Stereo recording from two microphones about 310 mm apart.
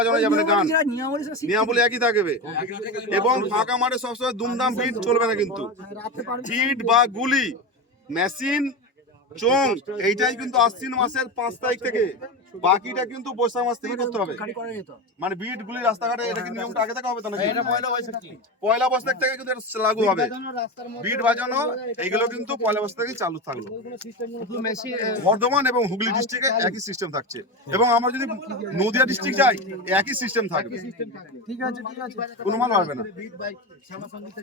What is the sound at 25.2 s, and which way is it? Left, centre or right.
A man's voice, centre.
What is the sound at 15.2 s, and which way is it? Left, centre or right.
Speech, centre.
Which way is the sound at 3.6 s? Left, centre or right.
Centre.